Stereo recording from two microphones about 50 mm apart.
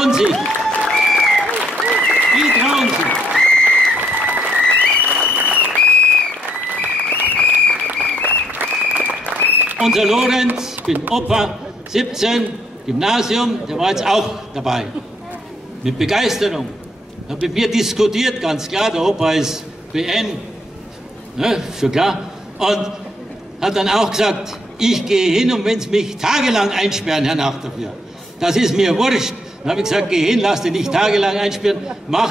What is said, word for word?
Sie? Wie trauen Sie? Unser Lorenz, ich bin Opa, siebzehn, Gymnasium, der war jetzt auch dabei. Mit Begeisterung. Er hat mit mir diskutiert, ganz klar, der Opa ist B N, ne, für klar. Und hat dann auch gesagt, ich gehe hin und wenn Sie mich tagelang einsperren, Herr Nach dafür, das ist mir wurscht. Dann habe ich gesagt, geh hin, lass dich nicht tagelang einsperren, mach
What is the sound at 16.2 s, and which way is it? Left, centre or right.
A man's voice, centre.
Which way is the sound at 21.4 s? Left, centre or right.
Centre.